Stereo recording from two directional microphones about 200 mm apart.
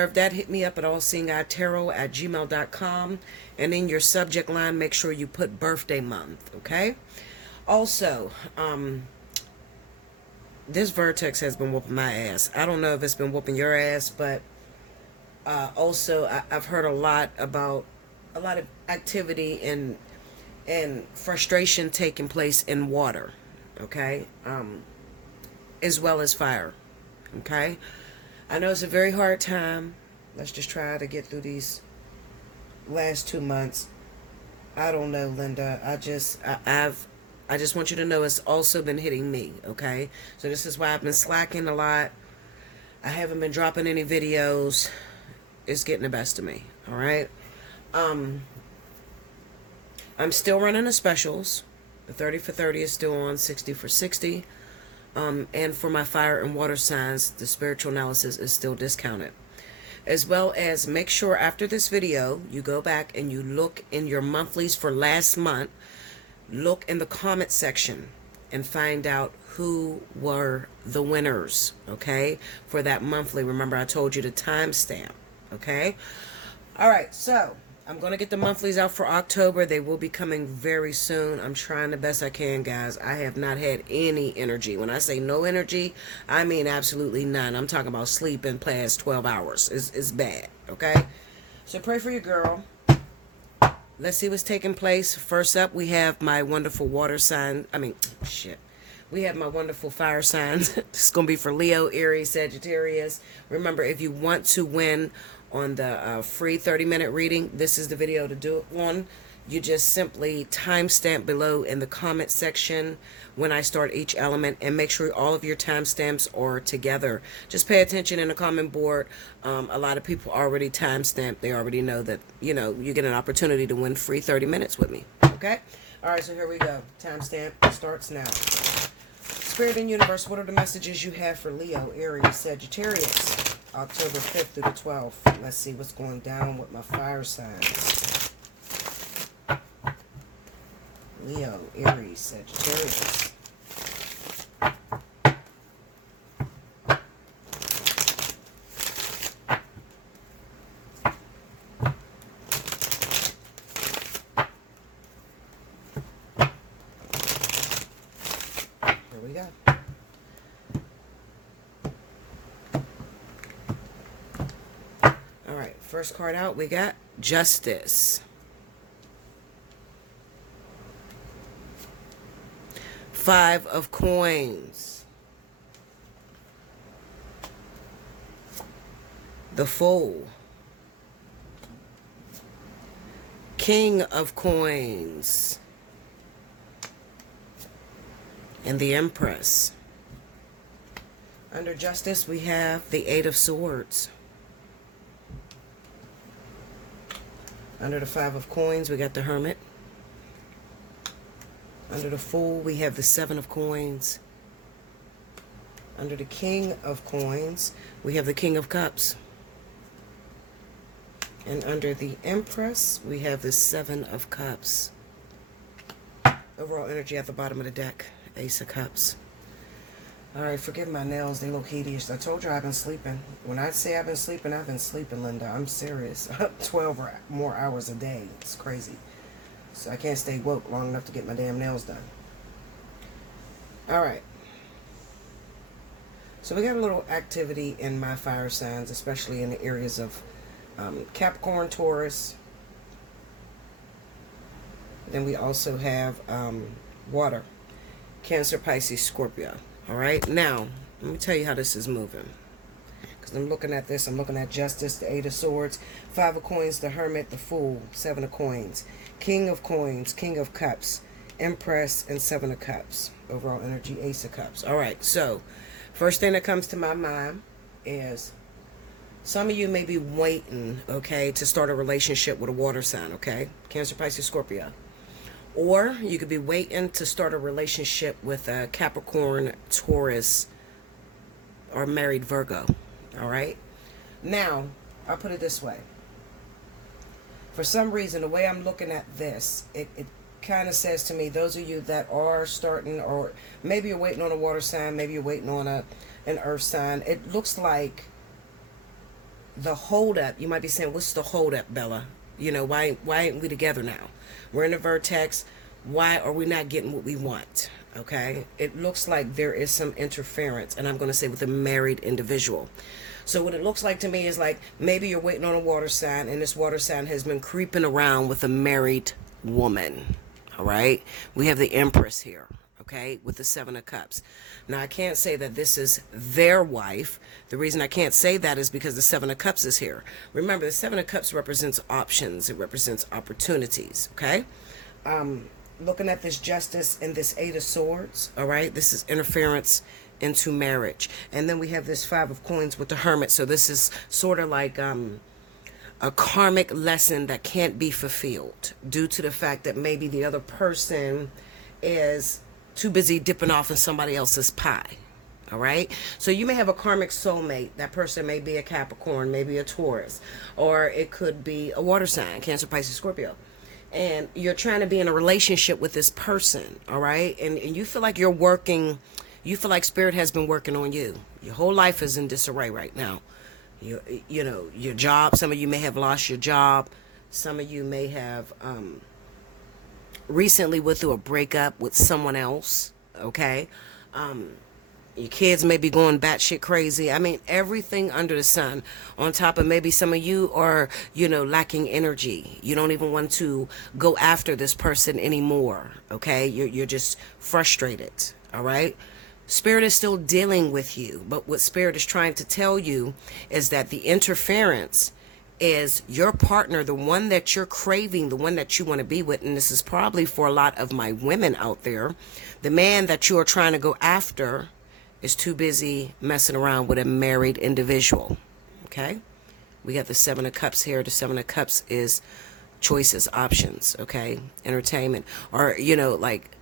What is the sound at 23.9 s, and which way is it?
Speech, 60° right (ahead or behind).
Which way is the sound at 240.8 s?
55° right (ahead or behind).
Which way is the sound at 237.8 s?
55° right (ahead or behind).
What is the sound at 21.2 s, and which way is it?
Speech, 60° right (ahead or behind).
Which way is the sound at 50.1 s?
60° right (ahead or behind).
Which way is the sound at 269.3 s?
60° right (ahead or behind).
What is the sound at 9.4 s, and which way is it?
Tick, 60° right (ahead or behind).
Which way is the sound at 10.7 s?
60° right (ahead or behind).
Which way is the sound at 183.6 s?
60° right (ahead or behind).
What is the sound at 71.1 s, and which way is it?
Speech, 60° right (ahead or behind).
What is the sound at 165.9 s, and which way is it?
Speech, 60° right (ahead or behind).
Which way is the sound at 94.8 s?
60° right (ahead or behind).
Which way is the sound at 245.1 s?
55° right (ahead or behind).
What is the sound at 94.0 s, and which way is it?
Speech, 60° right (ahead or behind).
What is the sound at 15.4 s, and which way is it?
Speech, 60° right (ahead or behind).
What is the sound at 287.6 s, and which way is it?
Speech, 55° right (ahead or behind).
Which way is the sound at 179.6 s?
60° right (ahead or behind).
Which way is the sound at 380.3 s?
55° right (ahead or behind).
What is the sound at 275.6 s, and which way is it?
Speech, 60° right (ahead or behind).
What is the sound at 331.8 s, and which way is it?
Speech, 60° right (ahead or behind).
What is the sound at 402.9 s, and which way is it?
Speech, 60° right (ahead or behind).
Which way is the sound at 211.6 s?
60° right (ahead or behind).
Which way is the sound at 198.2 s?
60° right (ahead or behind).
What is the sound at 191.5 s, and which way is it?
Speech, 60° right (ahead or behind).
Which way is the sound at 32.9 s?
60° right (ahead or behind).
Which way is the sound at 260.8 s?
55° right (ahead or behind).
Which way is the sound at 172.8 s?
60° right (ahead or behind).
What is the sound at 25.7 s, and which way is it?
Speech, 60° right (ahead or behind).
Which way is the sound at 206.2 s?
60° right (ahead or behind).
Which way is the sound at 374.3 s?
60° right (ahead or behind).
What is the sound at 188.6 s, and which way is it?
Speech, 60° right (ahead or behind).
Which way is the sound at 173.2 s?
55° right (ahead or behind).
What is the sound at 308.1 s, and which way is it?
Speech, 60° right (ahead or behind).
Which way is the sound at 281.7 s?
60° right (ahead or behind).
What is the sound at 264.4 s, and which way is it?
Speech, 60° right (ahead or behind).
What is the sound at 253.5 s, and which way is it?
Speech, 60° right (ahead or behind).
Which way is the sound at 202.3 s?
60° right (ahead or behind).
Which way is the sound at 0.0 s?
60° right (ahead or behind).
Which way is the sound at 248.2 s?
60° right (ahead or behind).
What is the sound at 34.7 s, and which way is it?
Speech, 60° right (ahead or behind).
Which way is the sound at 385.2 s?
60° right (ahead or behind).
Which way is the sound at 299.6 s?
55° right (ahead or behind).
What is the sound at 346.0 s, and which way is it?
Speech, 60° right (ahead or behind).